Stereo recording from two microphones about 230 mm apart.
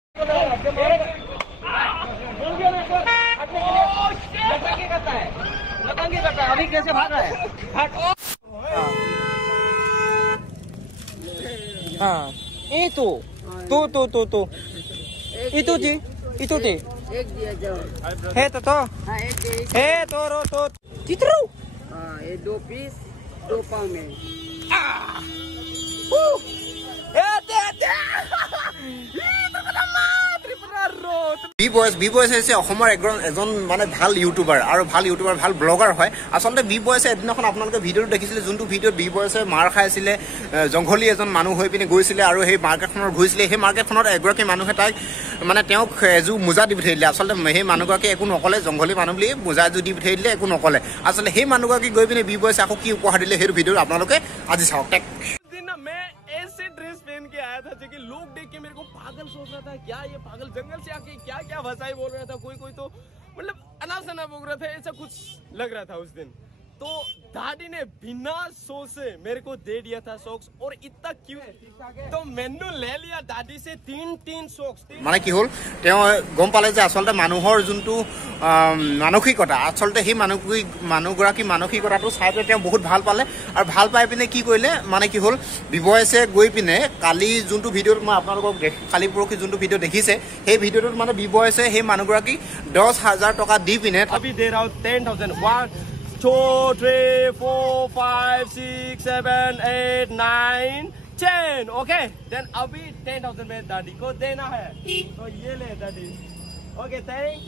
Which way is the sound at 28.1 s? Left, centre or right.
Centre.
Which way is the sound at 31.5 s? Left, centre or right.
Centre.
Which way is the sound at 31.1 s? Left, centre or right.
Centre.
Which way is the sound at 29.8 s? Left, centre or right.
Centre.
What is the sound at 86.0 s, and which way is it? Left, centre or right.
Speech, centre.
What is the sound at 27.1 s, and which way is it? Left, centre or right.
Music, centre.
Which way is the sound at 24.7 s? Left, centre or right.
Centre.